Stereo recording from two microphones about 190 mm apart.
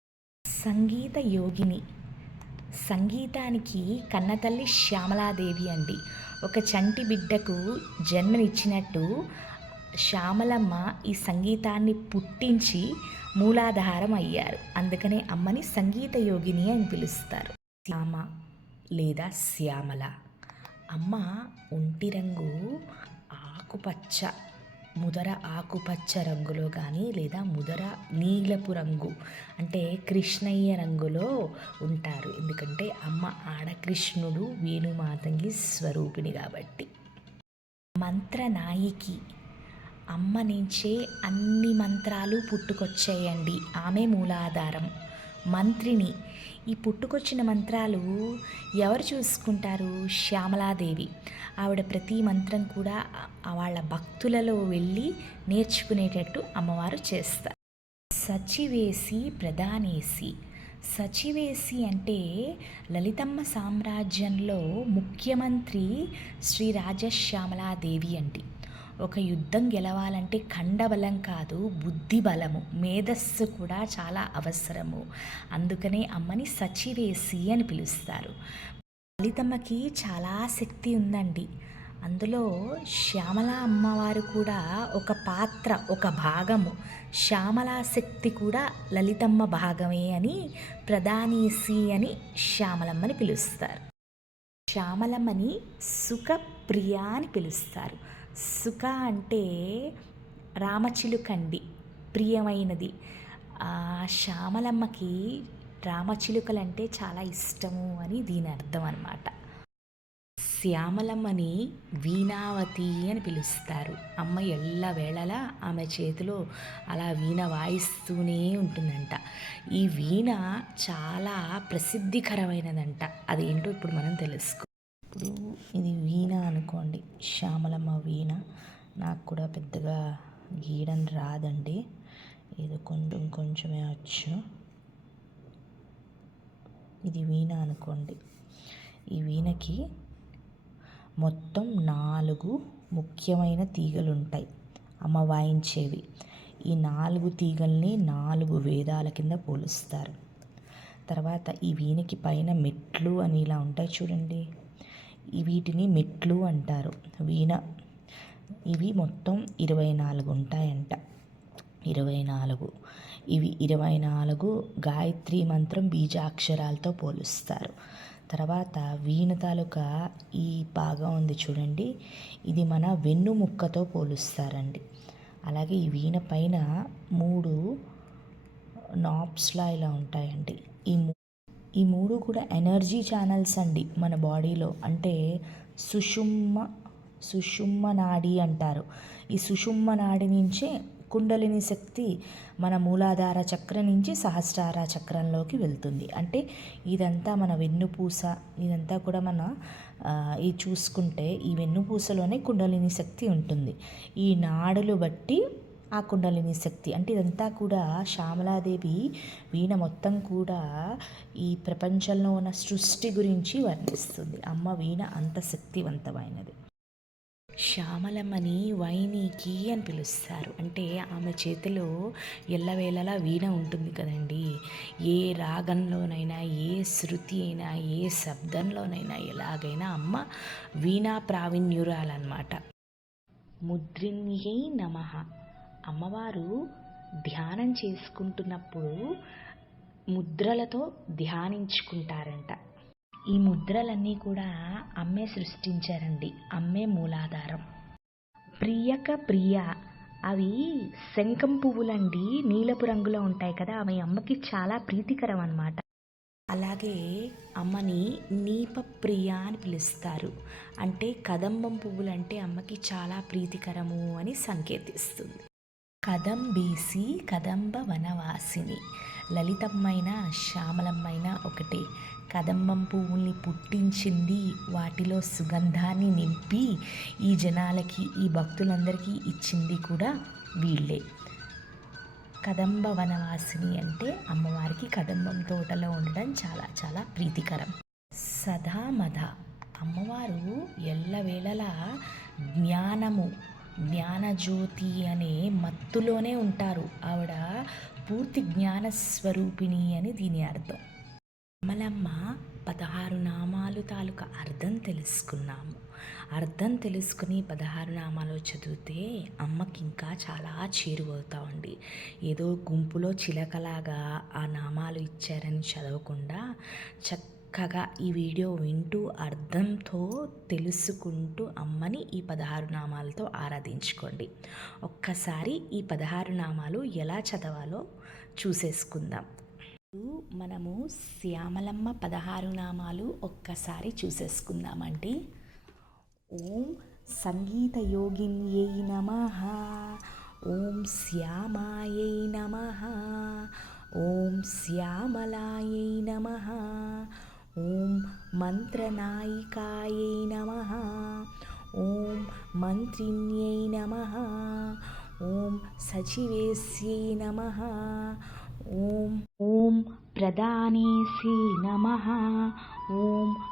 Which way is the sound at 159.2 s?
5° right (ahead or behind).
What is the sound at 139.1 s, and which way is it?
A woman's voice, 5° right (ahead or behind).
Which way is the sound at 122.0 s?
5° left (ahead or behind).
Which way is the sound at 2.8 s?
10° right (ahead or behind).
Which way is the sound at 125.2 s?
20° right (ahead or behind).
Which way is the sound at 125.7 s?
10° right (ahead or behind).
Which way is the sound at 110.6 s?
Centre (ahead or behind).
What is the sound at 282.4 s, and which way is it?
Speech, 10° left (ahead or behind).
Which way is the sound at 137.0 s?
10° right (ahead or behind).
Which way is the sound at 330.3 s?
5° right (ahead or behind).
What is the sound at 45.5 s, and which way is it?
A woman's voice, 5° right (ahead or behind).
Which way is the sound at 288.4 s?
10° right (ahead or behind).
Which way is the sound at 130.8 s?
5° right (ahead or behind).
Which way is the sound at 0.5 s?
10° right (ahead or behind).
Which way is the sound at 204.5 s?
5° right (ahead or behind).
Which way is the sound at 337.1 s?
10° right (ahead or behind).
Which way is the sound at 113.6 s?
Centre (ahead or behind).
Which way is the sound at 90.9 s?
10° right (ahead or behind).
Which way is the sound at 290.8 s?
5° right (ahead or behind).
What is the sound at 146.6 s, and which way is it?
A woman's voice, 5° right (ahead or behind).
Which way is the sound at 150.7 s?
5° right (ahead or behind).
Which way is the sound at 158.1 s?
5° right (ahead or behind).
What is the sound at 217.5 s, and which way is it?
A woman's voice, 10° right (ahead or behind).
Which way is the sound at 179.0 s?
5° right (ahead or behind).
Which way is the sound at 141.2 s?
5° right (ahead or behind).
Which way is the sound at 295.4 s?
5° right (ahead or behind).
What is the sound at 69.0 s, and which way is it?
A woman's voice, 5° right (ahead or behind).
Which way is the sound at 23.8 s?
5° right (ahead or behind).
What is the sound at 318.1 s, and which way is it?
A woman's voice, 5° right (ahead or behind).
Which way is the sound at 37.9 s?
10° right (ahead or behind).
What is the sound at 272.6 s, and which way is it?
Speech, 10° left (ahead or behind).